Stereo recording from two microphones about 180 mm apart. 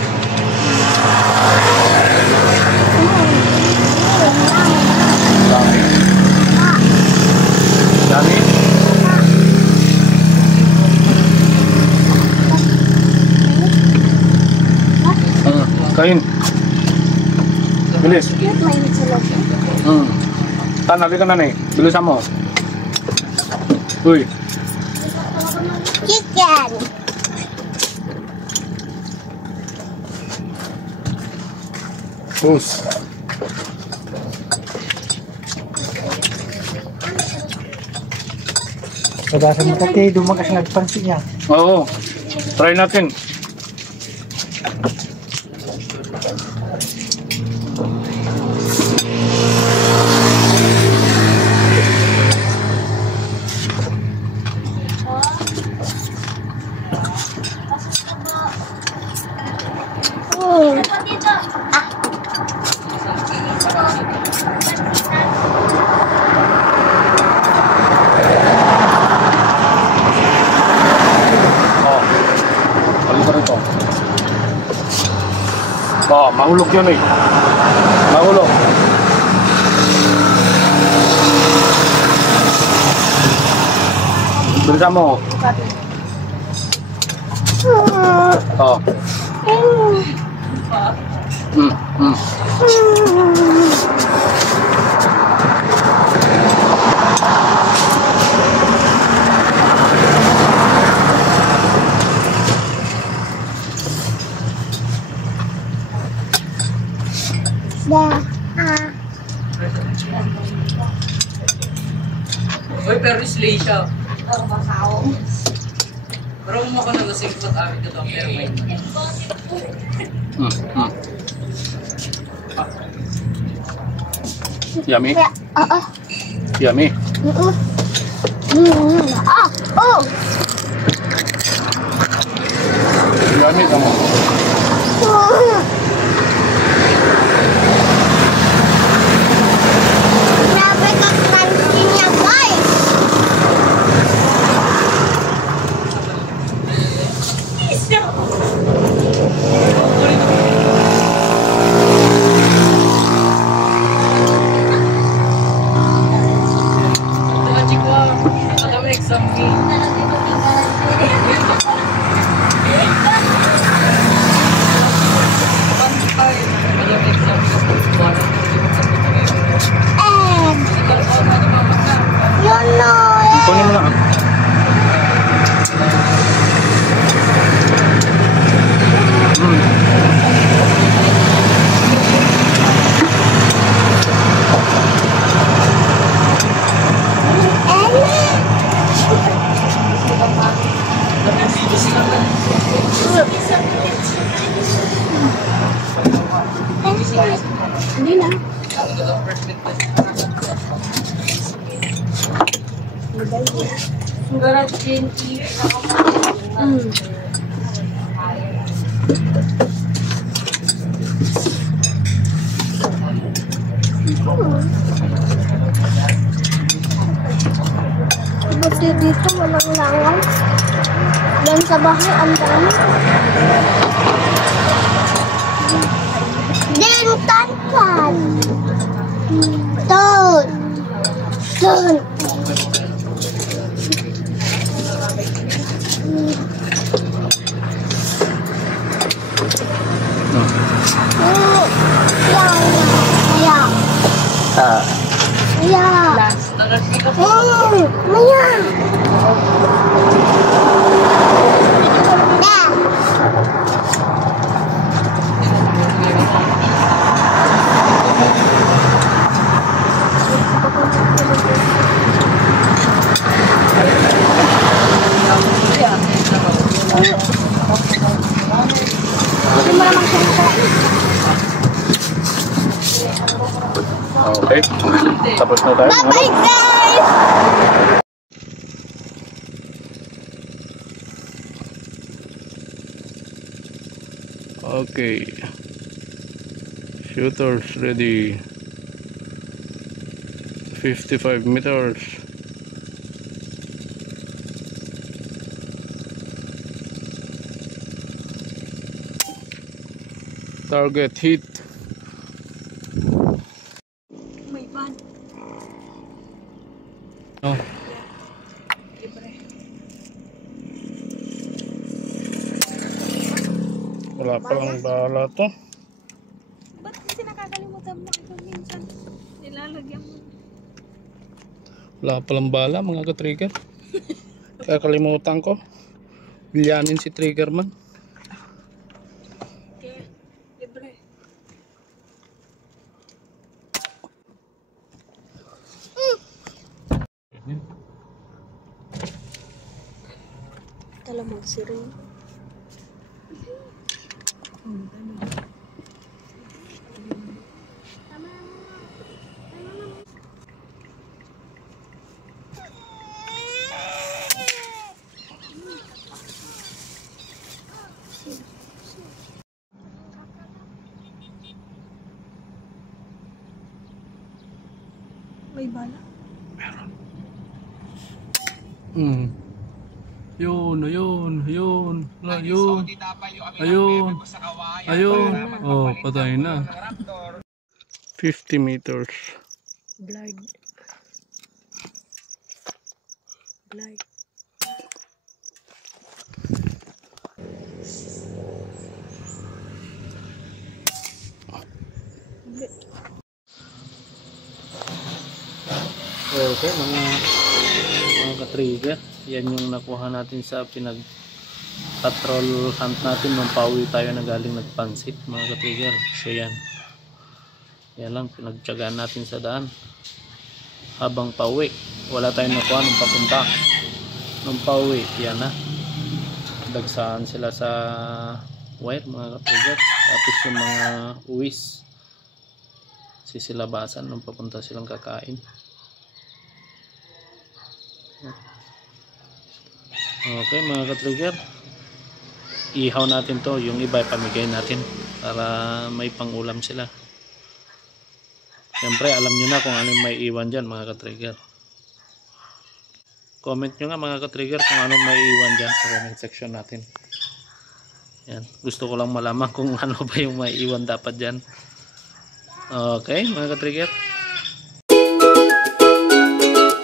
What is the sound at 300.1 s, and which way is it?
Motorcycle, 40° right (ahead or behind).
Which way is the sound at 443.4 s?
Centre (ahead or behind).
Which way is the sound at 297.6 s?
50° right (ahead or behind).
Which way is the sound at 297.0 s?
40° right (ahead or behind).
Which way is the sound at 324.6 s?
60° right (ahead or behind).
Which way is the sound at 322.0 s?
45° right (ahead or behind).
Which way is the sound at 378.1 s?
60° right (ahead or behind).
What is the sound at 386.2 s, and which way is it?
Horse, 15° left (ahead or behind).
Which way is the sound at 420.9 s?
5° right (ahead or behind).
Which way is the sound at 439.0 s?
Centre (ahead or behind).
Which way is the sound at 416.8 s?
5° right (ahead or behind).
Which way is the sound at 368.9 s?
90° right.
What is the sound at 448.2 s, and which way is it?
Speech, centre (ahead or behind).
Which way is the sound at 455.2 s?
5° right (ahead or behind).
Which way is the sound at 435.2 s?
Centre (ahead or behind).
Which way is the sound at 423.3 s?
5° right (ahead or behind).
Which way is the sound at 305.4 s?
40° left (ahead or behind).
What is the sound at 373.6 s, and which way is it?
Speech, 90° right.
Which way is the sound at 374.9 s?
90° right.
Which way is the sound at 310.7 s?
40° left (ahead or behind).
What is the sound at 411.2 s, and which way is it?
Speech, centre (ahead or behind).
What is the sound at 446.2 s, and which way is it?
Speech, 15° right (ahead or behind).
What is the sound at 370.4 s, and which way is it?
Speech, 90° right.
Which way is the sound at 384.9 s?
75° left (ahead or behind).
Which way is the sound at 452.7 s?
Centre (ahead or behind).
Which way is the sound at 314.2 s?
60° right (ahead or behind).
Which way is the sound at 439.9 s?
Centre (ahead or behind).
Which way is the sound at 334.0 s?
60° right (ahead or behind).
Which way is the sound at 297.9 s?
35° right (ahead or behind).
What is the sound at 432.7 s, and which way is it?
Speech, centre (ahead or behind).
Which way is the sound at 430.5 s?
5° right (ahead or behind).